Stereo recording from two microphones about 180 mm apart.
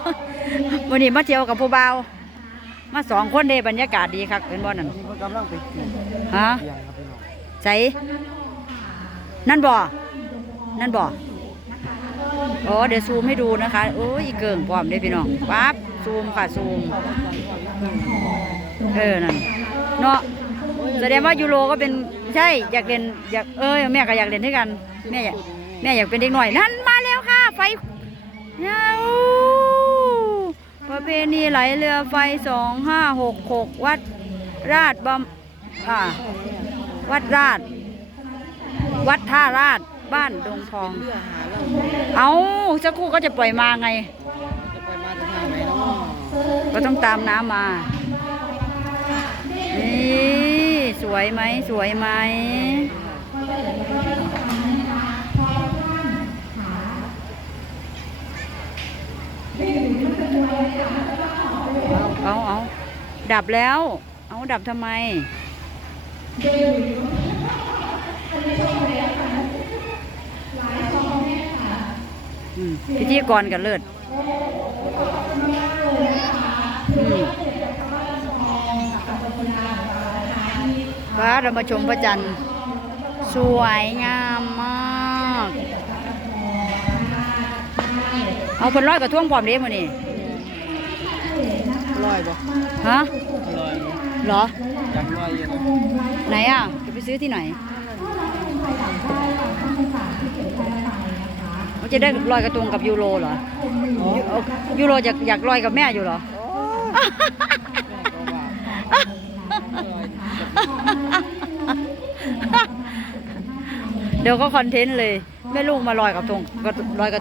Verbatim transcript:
วันนี้มาเที่ยวกับผู้บ่าวมาสองคนเด้บรรยากาศดีครับเป็นบ่อนั่นฮะใส่นั่นบ่นั่นบ่อ๋อเดี๋ยวซูมให้ดูนะคะโอ้ยอีเกิ่งพร้อมเด้พี่น้องปั๊บซูมค่ะซูมเออนั่นเนาะแสดงว่ายูโรก็เป็นใช่อยากเรียนอยากเออแม่ก็อยากเรียนด้วยกันแม่อยากแม่อยากเป็นเด็กหน่อยนั่นมาแล้วค่ะไฟเนาประเพณีไหลเรือไฟสองห้าหกหกวัดราชบำอ่าวัดราชวัดท่าราชบ้านดงทองเอาสักครู่ก็จะปล่อยมาไงก็ต้องตามน้ำมานี่สวยไหมสวยไหมเอาเอาดับแล้วเอาดับทำไมพิธีกรกันเลิศว้าเรามาชมพระจันทร์สวยงามมากเอาคนร้อยกระท่วงพร้อมเด้มานี่ลอยบ่ฮะลอยเหรออยากลอยอยู่ไหนอ่ะจะไปซื้อที่ไหนเขาจะได้ลอยกระทงกับยูโรเหรอยูโรอยากอยากลอยกับแม่อยู่เหรอเดี๋ยวก็คอนเทนต์เลยแม่ลูกมาลอยกระทงลอยกระ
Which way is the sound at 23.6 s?
10° left (ahead or behind).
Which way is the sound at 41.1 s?
60° right (ahead or behind).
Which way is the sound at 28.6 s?
10° left (ahead or behind).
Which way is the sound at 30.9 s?
10° left (ahead or behind).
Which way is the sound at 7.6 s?
15° left (ahead or behind).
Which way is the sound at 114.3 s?
10° left (ahead or behind).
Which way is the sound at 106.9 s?
10° left (ahead or behind).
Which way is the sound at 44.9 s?
60° right (ahead or behind).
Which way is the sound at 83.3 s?
10° left (ahead or behind).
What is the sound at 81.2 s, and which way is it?
Speech, 10° left (ahead or behind).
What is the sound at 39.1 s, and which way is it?
A woman's voice, 10° left (ahead or behind).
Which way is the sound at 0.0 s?
10° left (ahead or behind).